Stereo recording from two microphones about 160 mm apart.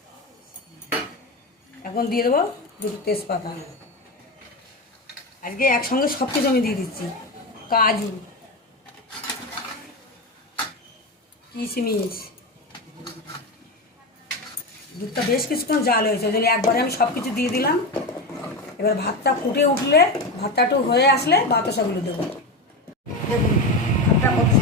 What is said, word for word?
এখন দিয়ে দেবো দুটো তেজপাতা। আজকে একসঙ্গে সব কিছু আমি দিয়ে দিচ্ছি, কাজু, কিশমিশ। দুধটা বেশ কিছুক্ষণ জাল হয়েছে, ওই জন্য একবারে আমি সব কিছু দিয়ে দিলাম। এবার ভাতটা ফুটে উঠলে, ভাতটা একটু হয়ে আসলে বাতাসাগুলো দেবো। দেখুন ভাতটা কত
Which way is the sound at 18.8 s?
90° left.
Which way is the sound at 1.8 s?
65° left (ahead or behind).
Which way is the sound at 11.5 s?
70° left (ahead or behind).